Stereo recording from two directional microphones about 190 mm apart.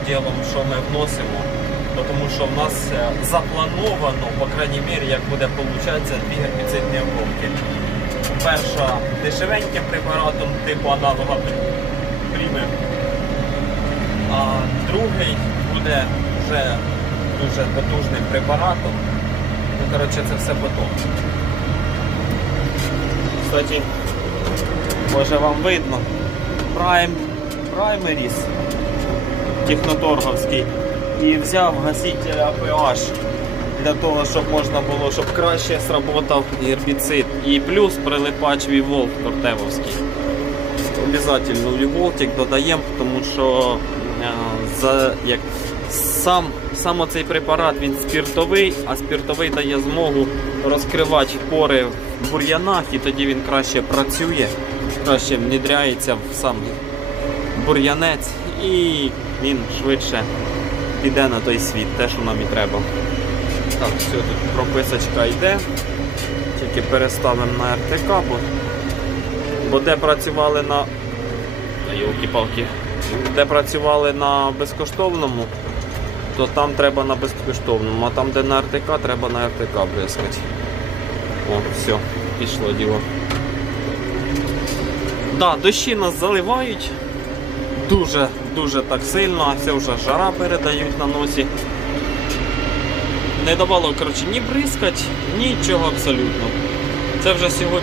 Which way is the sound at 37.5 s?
Centre (ahead or behind).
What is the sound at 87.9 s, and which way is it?
Speech, 20° right (ahead or behind).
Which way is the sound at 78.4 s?
20° right (ahead or behind).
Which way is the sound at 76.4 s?
15° right (ahead or behind).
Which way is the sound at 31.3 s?
10° left (ahead or behind).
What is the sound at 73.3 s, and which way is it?
Speech, 10° right (ahead or behind).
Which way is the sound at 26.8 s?
10° right (ahead or behind).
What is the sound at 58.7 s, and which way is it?
Vehicle, 30° right (ahead or behind).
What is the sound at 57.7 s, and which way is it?
Speech, 25° right (ahead or behind).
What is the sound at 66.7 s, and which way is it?
Speech, 15° right (ahead or behind).